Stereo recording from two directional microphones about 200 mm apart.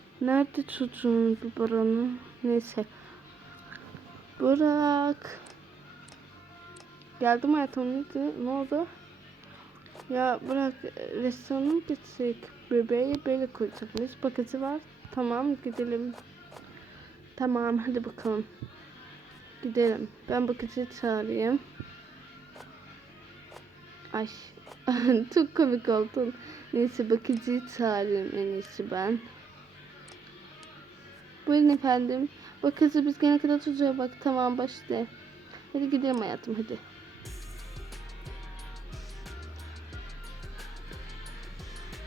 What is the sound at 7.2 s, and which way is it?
Speech, 10° right (ahead or behind).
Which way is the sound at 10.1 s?
10° right (ahead or behind).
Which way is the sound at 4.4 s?
10° right (ahead or behind).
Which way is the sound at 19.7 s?
15° right (ahead or behind).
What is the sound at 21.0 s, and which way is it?
A woman's voice, 15° right (ahead or behind).